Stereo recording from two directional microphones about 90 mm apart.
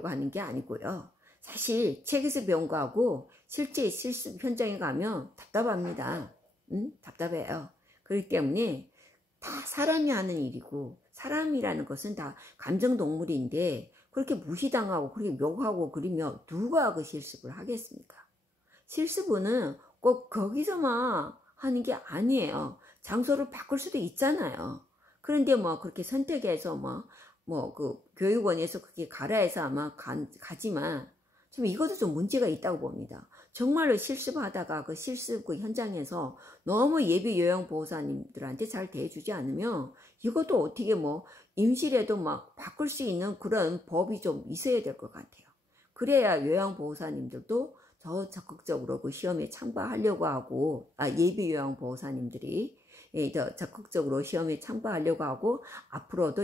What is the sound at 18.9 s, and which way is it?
A woman's voice, 25° right (ahead or behind).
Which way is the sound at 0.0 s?
25° right (ahead or behind).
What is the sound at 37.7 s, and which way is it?
Speech, 30° right (ahead or behind).